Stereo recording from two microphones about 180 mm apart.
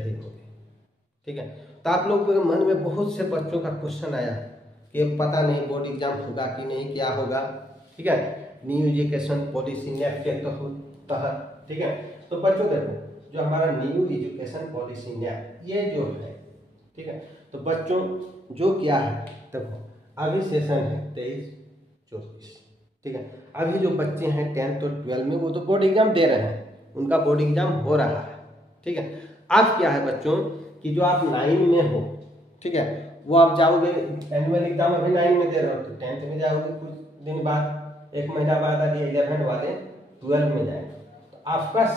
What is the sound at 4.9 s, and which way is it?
A man's voice, 15° left (ahead or behind).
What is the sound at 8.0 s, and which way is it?
A man's voice, 10° right (ahead or behind).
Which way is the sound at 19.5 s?
15° right (ahead or behind).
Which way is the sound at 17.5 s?
40° right (ahead or behind).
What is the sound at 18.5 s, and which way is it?
Speech, 30° right (ahead or behind).